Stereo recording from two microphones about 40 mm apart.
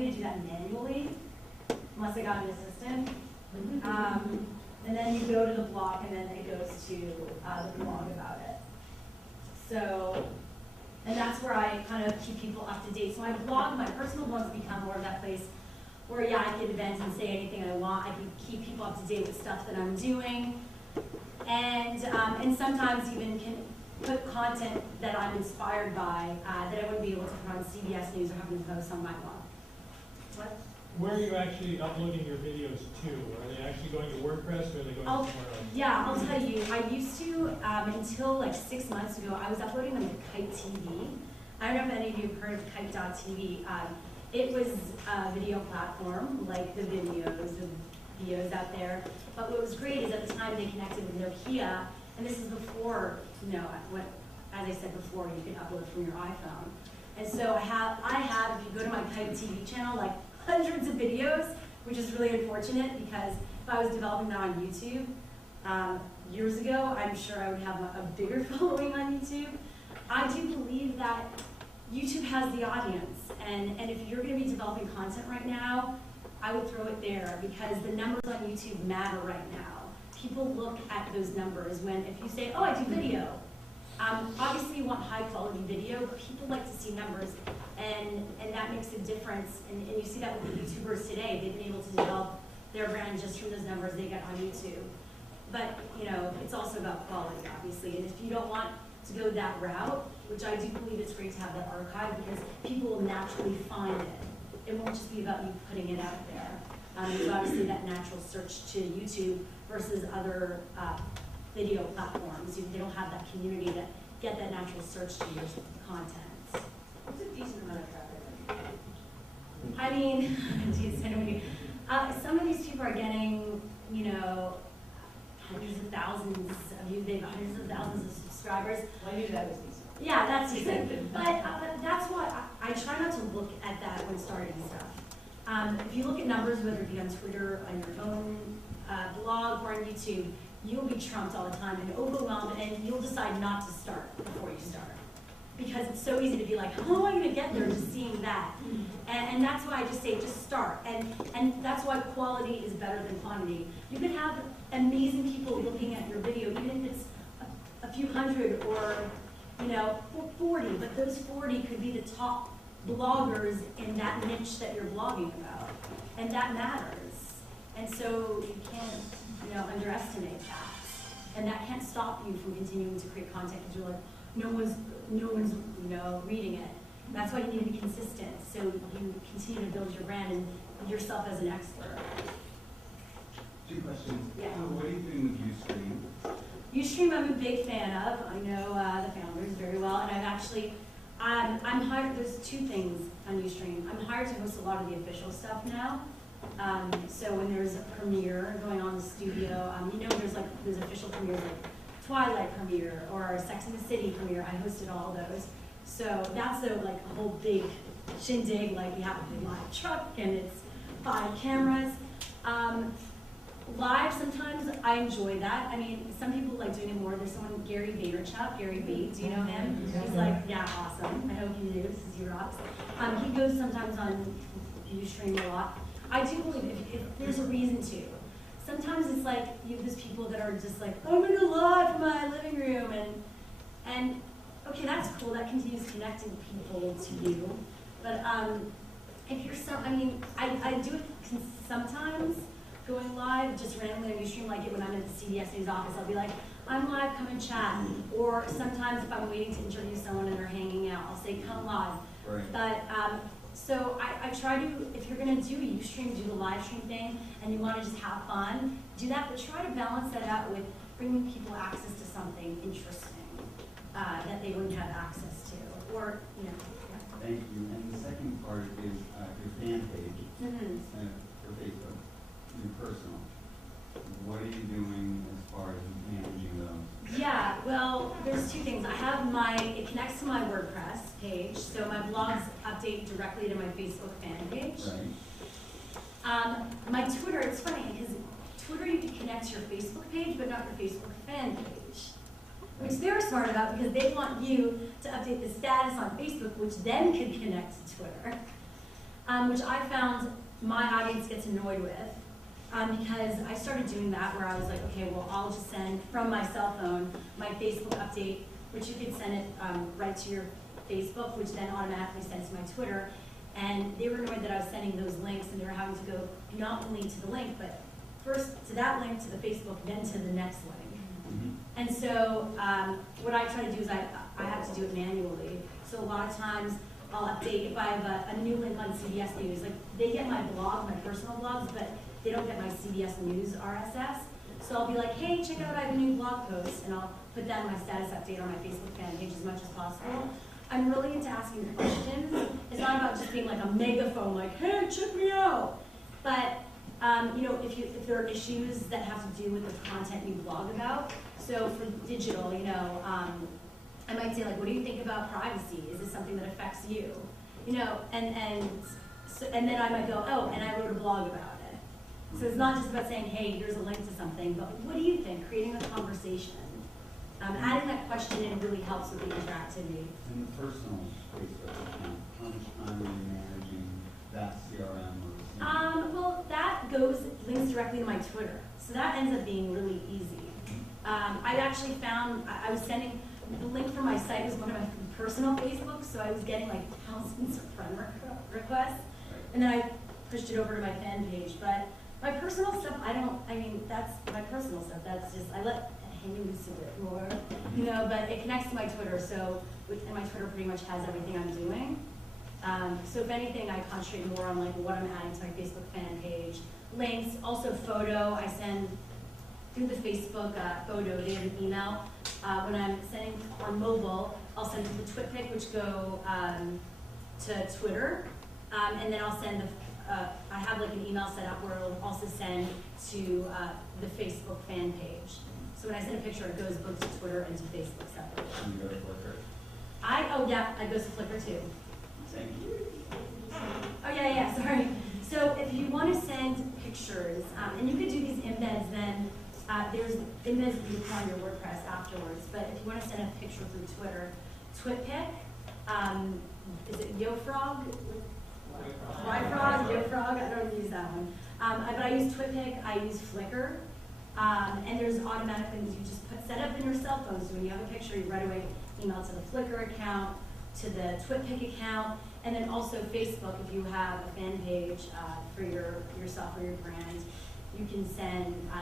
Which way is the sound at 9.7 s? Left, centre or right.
Centre.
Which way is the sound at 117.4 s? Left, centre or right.
Centre.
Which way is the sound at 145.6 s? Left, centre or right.
Centre.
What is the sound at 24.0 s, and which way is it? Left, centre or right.
A man's voice, centre.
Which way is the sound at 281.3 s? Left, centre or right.
Centre.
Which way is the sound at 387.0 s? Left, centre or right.
Centre.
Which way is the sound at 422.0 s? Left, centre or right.
Centre.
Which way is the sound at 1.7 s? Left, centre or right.
Centre.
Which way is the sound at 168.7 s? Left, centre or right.
Centre.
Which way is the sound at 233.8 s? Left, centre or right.
Centre.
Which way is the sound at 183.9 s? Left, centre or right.
Centre.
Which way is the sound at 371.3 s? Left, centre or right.
Centre.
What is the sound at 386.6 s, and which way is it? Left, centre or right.
A woman's voice, centre.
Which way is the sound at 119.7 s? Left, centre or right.
Centre.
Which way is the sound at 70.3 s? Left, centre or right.
Centre.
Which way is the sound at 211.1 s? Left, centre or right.
Centre.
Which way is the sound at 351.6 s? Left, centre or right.
Centre.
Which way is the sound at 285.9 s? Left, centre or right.
Centre.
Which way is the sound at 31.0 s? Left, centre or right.
Centre.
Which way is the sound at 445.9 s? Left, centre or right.
Centre.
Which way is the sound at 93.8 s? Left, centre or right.
Centre.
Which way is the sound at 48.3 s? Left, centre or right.
Centre.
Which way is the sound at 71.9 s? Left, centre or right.
Centre.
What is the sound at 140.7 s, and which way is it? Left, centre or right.
A woman's voice, centre.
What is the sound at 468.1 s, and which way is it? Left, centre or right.
A woman's voice, centre.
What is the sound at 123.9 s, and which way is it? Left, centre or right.
A woman's voice, centre.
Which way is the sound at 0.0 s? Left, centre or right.
Centre.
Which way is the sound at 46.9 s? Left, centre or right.
Centre.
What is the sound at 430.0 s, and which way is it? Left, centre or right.
A woman's voice, centre.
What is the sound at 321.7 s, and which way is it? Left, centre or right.
A woman's voice, centre.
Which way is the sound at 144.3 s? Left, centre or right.
Centre.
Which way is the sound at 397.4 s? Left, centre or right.
Centre.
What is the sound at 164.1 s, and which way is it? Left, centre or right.
A man's voice, centre.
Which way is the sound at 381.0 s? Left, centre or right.
Centre.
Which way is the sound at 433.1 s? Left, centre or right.
Centre.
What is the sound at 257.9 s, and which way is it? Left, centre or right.
A woman's voice, centre.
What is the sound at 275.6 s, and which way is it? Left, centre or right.
A woman's voice, centre.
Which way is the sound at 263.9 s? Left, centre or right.
Centre.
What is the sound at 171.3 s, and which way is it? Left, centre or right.
A man's voice, centre.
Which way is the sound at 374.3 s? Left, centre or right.
Centre.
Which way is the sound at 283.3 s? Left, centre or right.
Centre.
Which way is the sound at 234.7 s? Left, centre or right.
Centre.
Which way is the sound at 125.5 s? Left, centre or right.
Centre.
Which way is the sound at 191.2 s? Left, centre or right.
Centre.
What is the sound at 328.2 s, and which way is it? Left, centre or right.
A woman's voice, centre.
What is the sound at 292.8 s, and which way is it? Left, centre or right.
A woman's voice, centre.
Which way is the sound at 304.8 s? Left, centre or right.
Centre.